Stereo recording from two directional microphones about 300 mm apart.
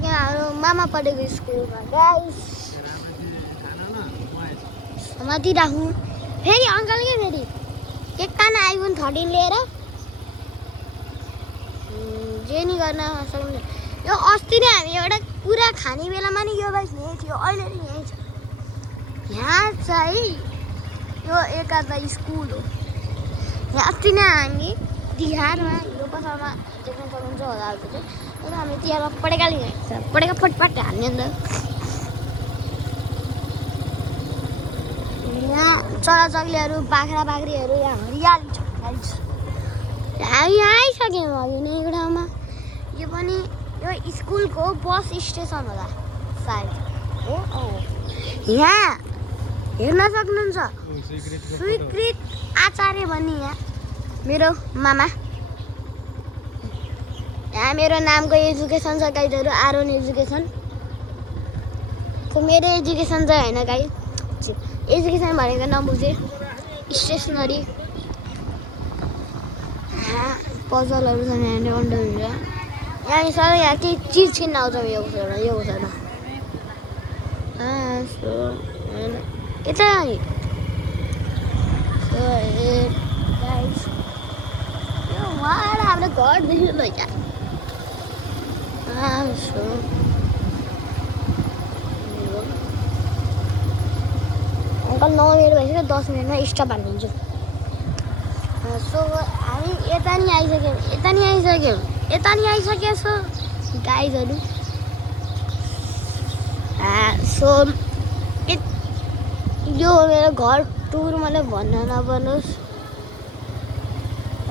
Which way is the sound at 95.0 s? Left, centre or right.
Left.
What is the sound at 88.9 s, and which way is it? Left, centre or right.
Child singing, centre.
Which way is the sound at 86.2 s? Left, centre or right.
Right.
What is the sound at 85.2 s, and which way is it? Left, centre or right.
Clip-clop, centre.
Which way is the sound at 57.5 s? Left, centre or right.
Centre.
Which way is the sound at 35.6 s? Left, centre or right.
Centre.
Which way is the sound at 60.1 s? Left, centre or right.
Centre.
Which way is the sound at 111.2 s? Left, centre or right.
Centre.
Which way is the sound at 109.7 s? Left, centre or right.
Centre.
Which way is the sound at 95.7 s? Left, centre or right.
Centre.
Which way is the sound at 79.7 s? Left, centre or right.
Centre.